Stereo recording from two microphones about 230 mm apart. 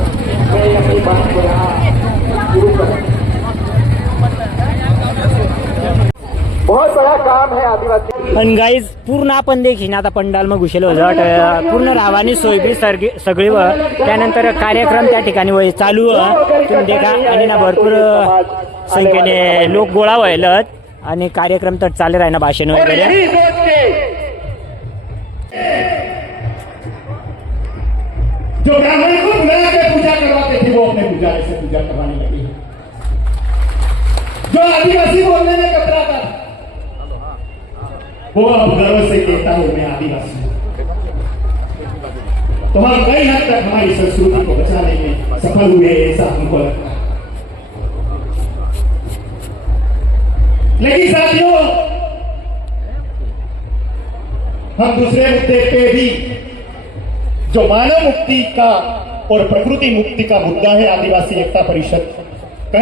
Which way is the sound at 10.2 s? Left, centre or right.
Left.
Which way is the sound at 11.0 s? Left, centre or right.
Centre.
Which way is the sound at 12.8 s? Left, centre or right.
Centre.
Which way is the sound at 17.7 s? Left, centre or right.
Left.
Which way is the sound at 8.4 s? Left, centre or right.
Left.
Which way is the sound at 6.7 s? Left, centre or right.
Centre.